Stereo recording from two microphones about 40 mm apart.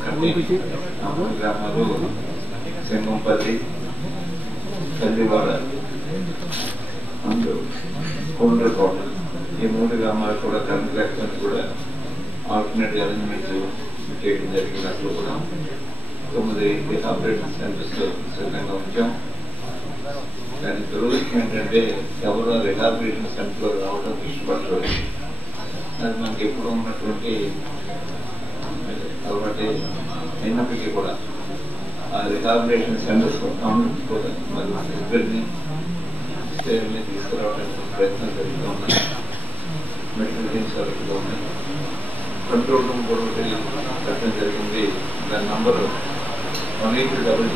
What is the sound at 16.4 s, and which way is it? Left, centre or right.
A man's voice, right.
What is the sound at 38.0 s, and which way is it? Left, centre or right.
Speech, right.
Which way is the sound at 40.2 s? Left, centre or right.
Right.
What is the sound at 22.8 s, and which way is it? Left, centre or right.
A man's voice, right.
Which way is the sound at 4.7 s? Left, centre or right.
Right.